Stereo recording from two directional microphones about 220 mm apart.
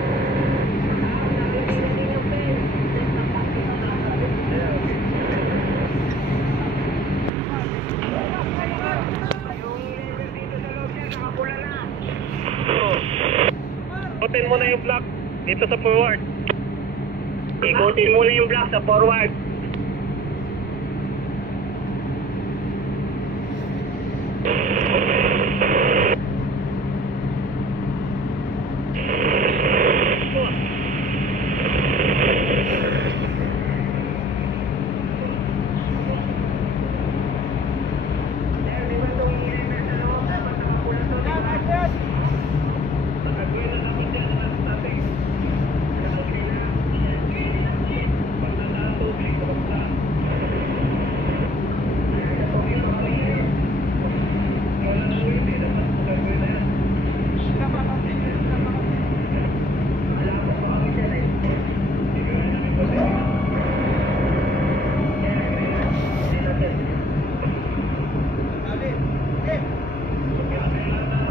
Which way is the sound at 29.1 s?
35° right (ahead or behind).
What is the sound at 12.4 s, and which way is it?
Radio, 25° right (ahead or behind).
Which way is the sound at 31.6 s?
35° right (ahead or behind).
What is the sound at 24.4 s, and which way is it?
Radio, 35° right (ahead or behind).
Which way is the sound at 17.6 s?
30° right (ahead or behind).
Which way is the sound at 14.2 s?
30° right (ahead or behind).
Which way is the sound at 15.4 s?
30° right (ahead or behind).